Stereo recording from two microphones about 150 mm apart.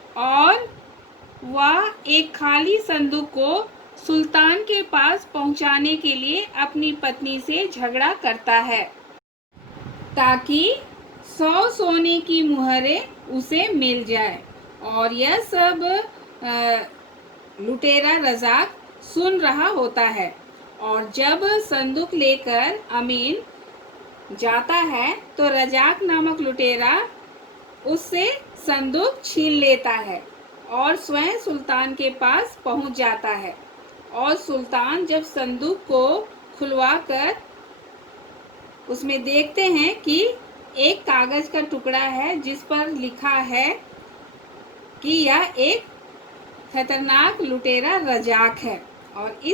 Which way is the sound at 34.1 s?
40° right (ahead or behind).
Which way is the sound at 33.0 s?
40° right (ahead or behind).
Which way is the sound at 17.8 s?
40° right (ahead or behind).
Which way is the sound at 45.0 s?
40° right (ahead or behind).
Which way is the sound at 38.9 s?
40° right (ahead or behind).